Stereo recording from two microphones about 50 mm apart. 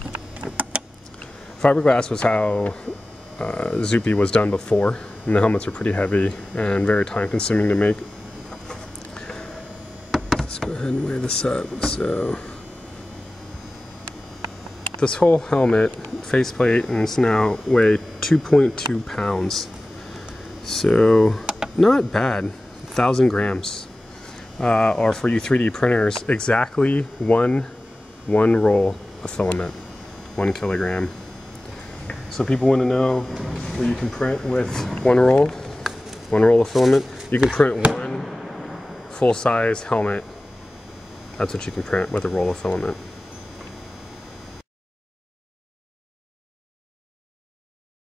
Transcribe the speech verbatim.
Fiberglass was how uh, Zupi was done before, and the helmets are pretty heavy and very time consuming to make. Let's go ahead and weigh this up. So this whole helmet, faceplate, and it's now weigh two point two pounds. So not bad, one thousand grams. Uh, or for you three D printers, exactly one, one roll of filament, one kilogram. So people want to know where you can print with one roll, one roll of filament. You can print one full-size helmet. That's what you can print with a roll of filament.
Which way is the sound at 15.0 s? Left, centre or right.
Centre.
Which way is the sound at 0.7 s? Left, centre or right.
Right.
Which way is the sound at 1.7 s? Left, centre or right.
Centre.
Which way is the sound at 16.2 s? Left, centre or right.
Centre.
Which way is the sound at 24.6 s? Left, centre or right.
Left.